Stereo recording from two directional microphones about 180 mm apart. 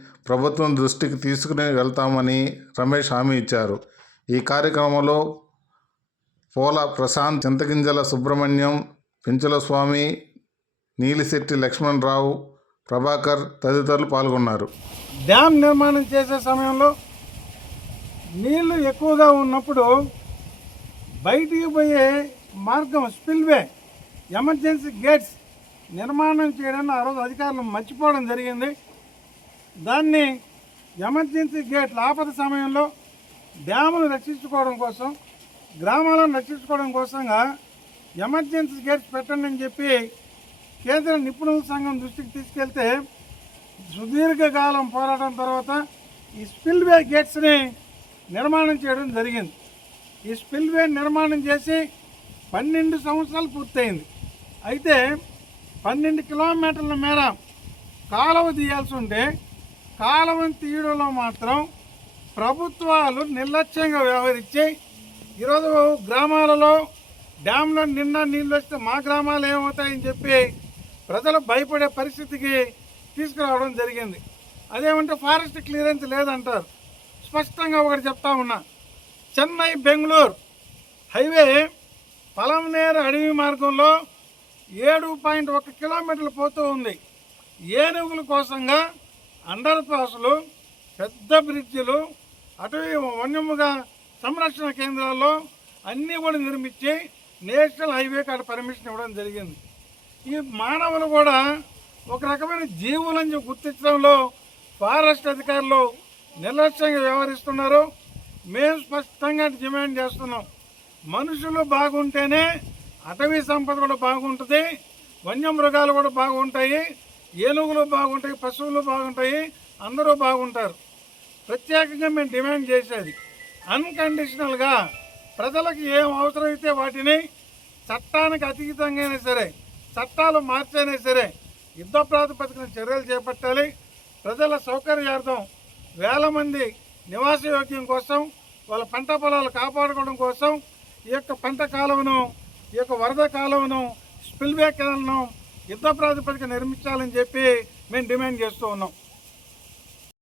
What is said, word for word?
ప్రభుత్వం దృష్టికి తీసుకుని వెళ్తామని రమేష్ హామీ ఇచ్చారు. ఈ కార్యక్రమంలో పోల ప్రశాంత్, చింతగింజల సుబ్రహ్మణ్యం, పెంచుల స్వామి, నీలిశెట్టి లక్ష్మణరావు, ప్రభాకర్ తదితరులు పాల్గొన్నారు. డ్యామ్ నిర్మాణం చేసే సమయంలో నీళ్లు ఎక్కువగా ఉన్నప్పుడు బయటికి పోయే మార్గం స్పిల్వే ఎమర్జెన్సీ గేట్స్ నిర్మాణం చేయడాన్ని ఆ రోజు అధికారులు మర్చిపోవడం జరిగింది. దాన్ని ఎమర్జెన్సీ గేట్ల ఆపద సమయంలో డ్యామును రక్షించుకోవడం కోసం, గ్రామాలను రక్షించుకోవడం కోసంగా ఎమర్జెన్సీ గేట్స్ పెట్టండి అని చెప్పి కేంద్ర నిపుణుల సంఘం దృష్టికి తీసుకెళ్తే సుదీర్ఘకాలం పోరాటం తర్వాత ఈ స్పిల్వే గేట్స్ని నిర్మాణం చేయడం జరిగింది. ఈ స్పిల్వే నిర్మాణం చేసి పన్నెండు సంవత్సరాలు పూర్తయింది. అయితే పన్నెండు కిలోమీటర్ల మేర కాలువ తీయాల్సి ఉంటే కాలువను తీయడంలో మాత్రం ప్రభుత్వాలు నిర్లక్ష్యంగా వ్యవహరించి ఈరోజు గ్రామాలలో డ్యాంలో నిండా నీళ్ళు వస్తే మా గ్రామాలు ఏమవుతాయని చెప్పి ప్రజలు భయపడే పరిస్థితికి తీసుకురావడం జరిగింది. అదేమంటే ఫారెస్ట్ క్లియరెన్స్ లేదంటారు. స్పష్టంగా ఒకటి చెప్తా ఉన్నా, చెన్నై బెంగళూరు హైవే పలమనేరు అడవి మార్గంలో ఏడు పాయింట్ ఒక కిలోమీటర్లు పోతూ ఉంది. ఏనుగుల కోసంగా అండర్ పాసులు, పెద్ద బ్రిడ్జిలు, అటవీ వన్యముగా సంరక్షణ కేంద్రాల్లో అన్నీ కూడా నిర్మించి నేషనల్ హైవే కాడ పర్మిషన్ ఇవ్వడం జరిగింది. ఈ మానవులు కూడా ఒక రకమైన జీవులని గుర్తించడంలో ఫారెస్ట్ అధికారులు నిర్లక్ష్యంగా వ్యవహరిస్తున్నారు. మేము స్పష్టంగా డిమాండ్ చేస్తున్నాం, మనుషులు బాగుంటేనే అటవీ సంపద కూడా బాగుంటుంది, వన్యమృగాలు కూడా బాగుంటాయి, ఏనుగులు బాగుంటాయి, పశువులు బాగుంటాయి, అందరూ బాగుంటారు. ప్రత్యేకంగా మేము డిమాండ్ చేసేది అన్కండిషనల్గా ప్రజలకు ఏం అవసరమైతే వాటిని చట్టానికి అతీతంగా అయినా సరే, చట్టాలు మార్చైనా సరే యుద్ధ ప్రాతిపదికన చర్యలు చేపట్టాలి. ప్రజల సౌకర్యార్థం వేల మంది నివాస యోగ్యం కోసం, వాళ్ళ పంట పొలాలు కాపాడుకోవడం కోసం ఈ యొక్క పంట కాలువను, ఈ యొక్క వరద కాలువను, స్పిల్వే కెనాల్ను యుద్ధ ప్రాతిపదిక నిర్మించాలని చెప్పి మేము డిమాండ్ చేస్తూ ఉన్నాం.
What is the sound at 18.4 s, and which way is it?
Speech, 20° left (ahead or behind).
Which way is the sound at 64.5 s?
10° left (ahead or behind).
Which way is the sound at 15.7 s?
25° left (ahead or behind).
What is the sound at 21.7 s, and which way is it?
A man's voice, 15° left (ahead or behind).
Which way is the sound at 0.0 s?
15° left (ahead or behind).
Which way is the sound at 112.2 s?
15° left (ahead or behind).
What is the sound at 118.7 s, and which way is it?
Speech, centre (ahead or behind).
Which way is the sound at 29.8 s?
5° left (ahead or behind).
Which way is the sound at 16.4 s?
15° left (ahead or behind).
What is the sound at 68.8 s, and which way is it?
Speech, 10° left (ahead or behind).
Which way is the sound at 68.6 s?
5° right (ahead or behind).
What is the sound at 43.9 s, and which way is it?
Speech, 10° left (ahead or behind).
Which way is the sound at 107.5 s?
10° left (ahead or behind).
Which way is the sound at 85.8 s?
10° left (ahead or behind).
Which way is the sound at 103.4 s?
5° right (ahead or behind).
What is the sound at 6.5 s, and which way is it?
Speech, 15° left (ahead or behind).